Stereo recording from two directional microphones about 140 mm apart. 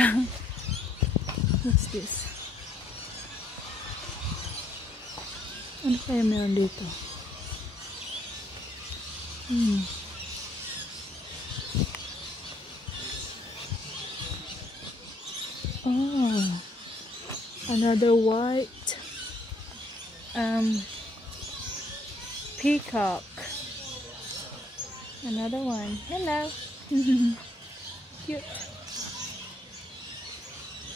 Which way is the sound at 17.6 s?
50° left (ahead or behind).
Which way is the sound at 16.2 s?
35° left (ahead or behind).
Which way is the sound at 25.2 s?
10° left (ahead or behind).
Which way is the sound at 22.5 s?
5° left (ahead or behind).